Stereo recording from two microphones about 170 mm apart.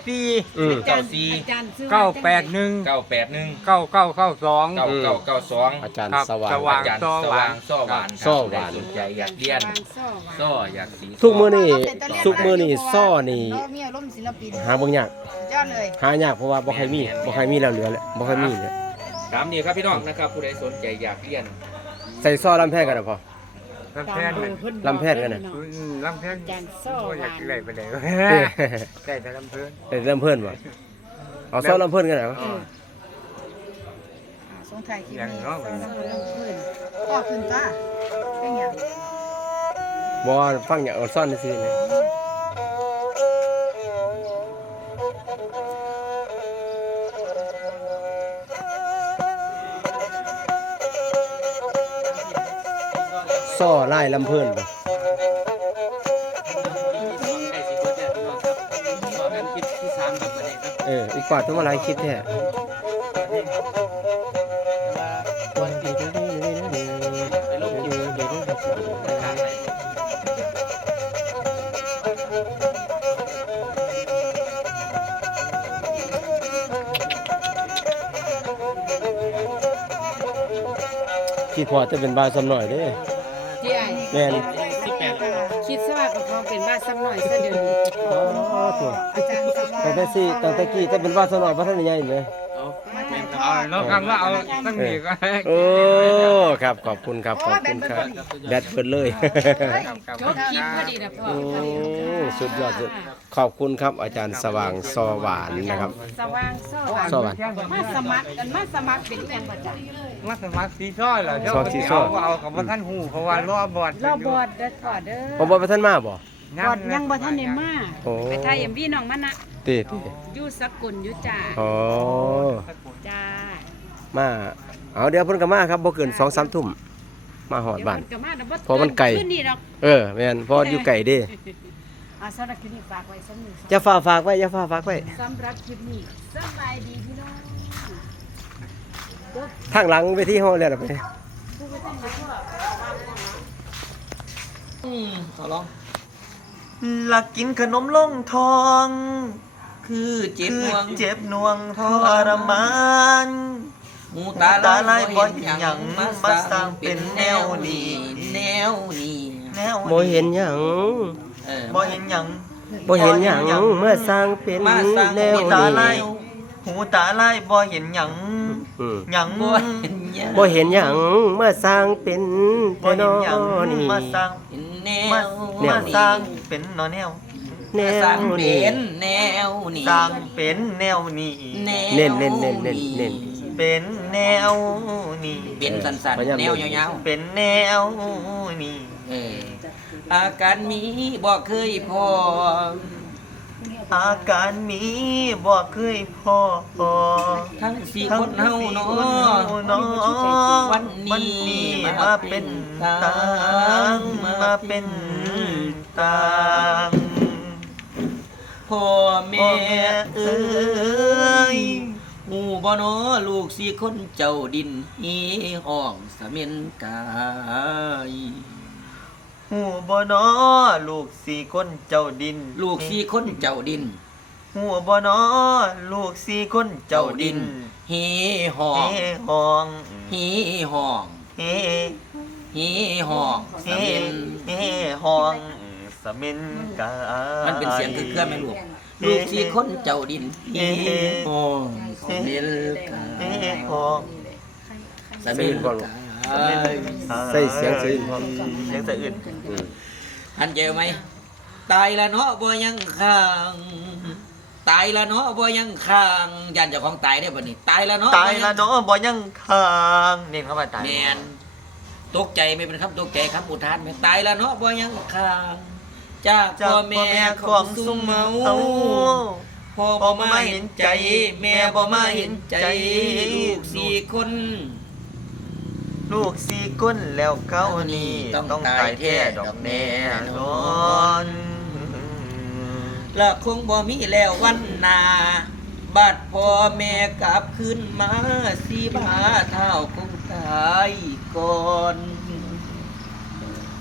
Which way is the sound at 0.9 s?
80° right.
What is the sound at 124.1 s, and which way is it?
Speech, 20° right (ahead or behind).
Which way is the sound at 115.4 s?
10° right (ahead or behind).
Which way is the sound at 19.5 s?
60° right (ahead or behind).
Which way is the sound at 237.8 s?
40° right (ahead or behind).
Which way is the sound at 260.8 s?
40° right (ahead or behind).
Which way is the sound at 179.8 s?
10° left (ahead or behind).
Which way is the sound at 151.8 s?
5° right (ahead or behind).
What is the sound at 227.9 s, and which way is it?
Mantra, 35° right (ahead or behind).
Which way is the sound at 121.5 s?
10° right (ahead or behind).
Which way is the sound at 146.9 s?
Centre (ahead or behind).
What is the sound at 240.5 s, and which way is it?
Speech, 5° right (ahead or behind).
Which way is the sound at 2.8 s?
85° right.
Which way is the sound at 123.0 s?
40° left (ahead or behind).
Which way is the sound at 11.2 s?
20° right (ahead or behind).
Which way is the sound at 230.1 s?
35° right (ahead or behind).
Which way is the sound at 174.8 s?
30° right (ahead or behind).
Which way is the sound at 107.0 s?
25° right (ahead or behind).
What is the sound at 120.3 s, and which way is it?
Speech, 75° left (ahead or behind).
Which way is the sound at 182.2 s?
5° right (ahead or behind).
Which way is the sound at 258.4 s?
Centre (ahead or behind).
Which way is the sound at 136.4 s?
85° right.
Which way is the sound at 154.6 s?
5° right (ahead or behind).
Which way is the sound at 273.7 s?
45° right (ahead or behind).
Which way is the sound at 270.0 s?
45° right (ahead or behind).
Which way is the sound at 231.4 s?
5° left (ahead or behind).